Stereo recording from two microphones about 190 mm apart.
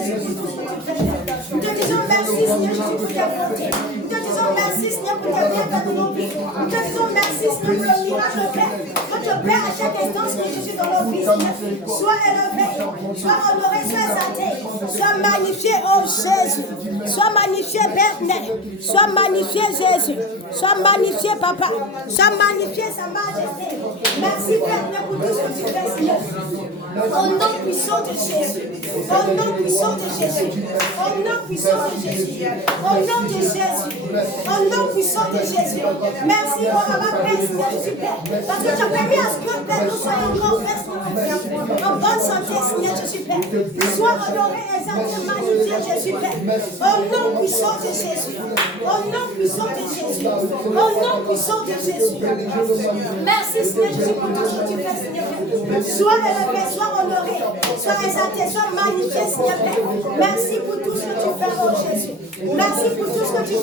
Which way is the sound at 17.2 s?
30° left (ahead or behind).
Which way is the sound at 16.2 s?
15° left (ahead or behind).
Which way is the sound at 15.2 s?
35° left (ahead or behind).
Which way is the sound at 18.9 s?
25° left (ahead or behind).